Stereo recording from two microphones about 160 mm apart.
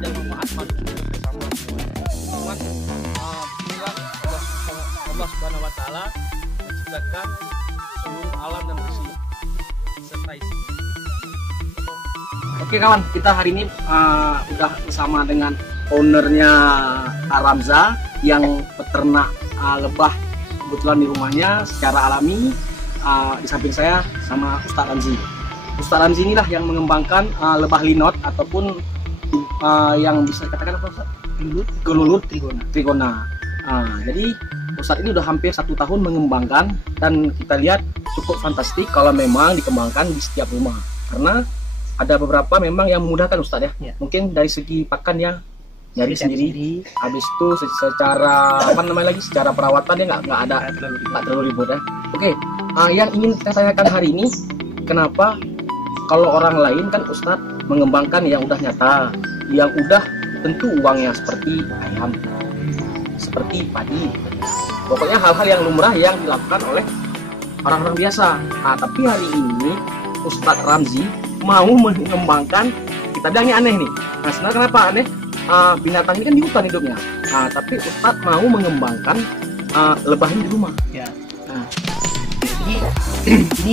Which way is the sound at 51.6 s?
20° left (ahead or behind).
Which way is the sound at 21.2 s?
20° left (ahead or behind).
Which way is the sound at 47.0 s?
20° left (ahead or behind).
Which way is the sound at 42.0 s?
25° left (ahead or behind).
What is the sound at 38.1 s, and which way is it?
Speech, centre (ahead or behind).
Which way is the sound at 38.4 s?
20° left (ahead or behind).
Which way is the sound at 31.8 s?
20° left (ahead or behind).